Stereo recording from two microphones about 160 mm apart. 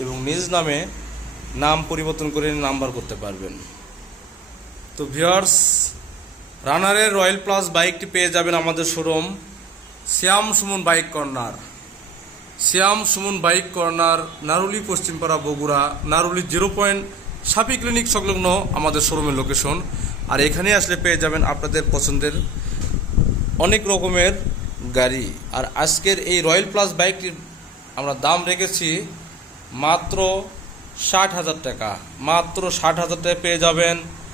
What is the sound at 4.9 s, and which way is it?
Speech, 10° right (ahead or behind).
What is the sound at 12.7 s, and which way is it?
Speech, 10° right (ahead or behind).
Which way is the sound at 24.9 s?
25° left (ahead or behind).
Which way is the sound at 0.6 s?
15° left (ahead or behind).